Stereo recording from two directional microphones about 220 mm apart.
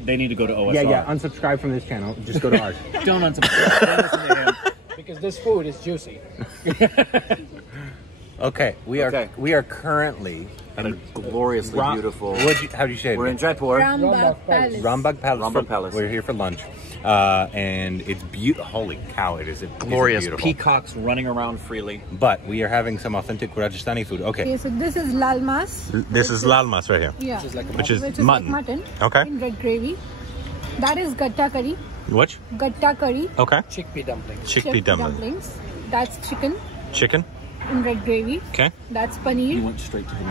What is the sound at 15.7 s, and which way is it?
Speech, 10° right (ahead or behind).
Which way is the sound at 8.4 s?
5° left (ahead or behind).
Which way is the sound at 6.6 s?
40° right (ahead or behind).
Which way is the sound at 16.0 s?
10° left (ahead or behind).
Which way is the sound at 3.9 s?
15° right (ahead or behind).